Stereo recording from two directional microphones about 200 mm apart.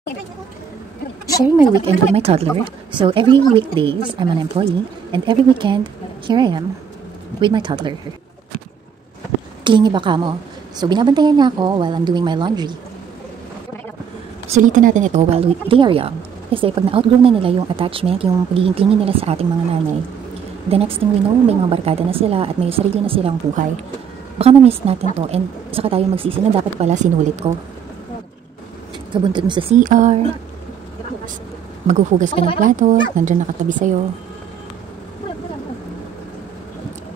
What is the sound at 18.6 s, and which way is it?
Speech, 30° right (ahead or behind).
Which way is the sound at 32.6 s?
40° right (ahead or behind).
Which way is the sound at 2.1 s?
30° right (ahead or behind).